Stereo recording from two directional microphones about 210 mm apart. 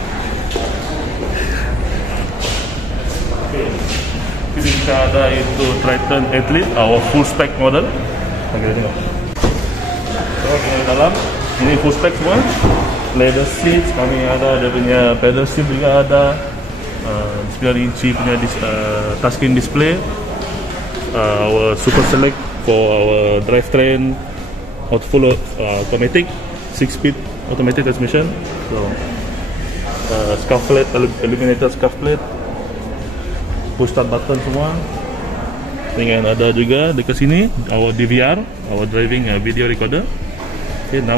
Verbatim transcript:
Ini ada itu Triton Athlete, our full spec model. Kita tengok. So, ke dalam ini full spec semua. Leather seats kami ada, dia punya pedal steel juga ada. Uh, sembilan inci punya dis, uh, touchscreen display. Uh, our super select for our drivetrain, auto full uh, automatic, six speed automatic transmission. So, uh, scuff plate, illuminated scuff plate, push start button semua. Dengan ada juga dekat sini our D V R, our driving uh, video recorder. Okay, now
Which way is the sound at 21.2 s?
Centre (ahead or behind).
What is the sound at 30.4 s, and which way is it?
Speech, 5° right (ahead or behind).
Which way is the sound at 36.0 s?
35° right (ahead or behind).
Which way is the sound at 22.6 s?
35° right (ahead or behind).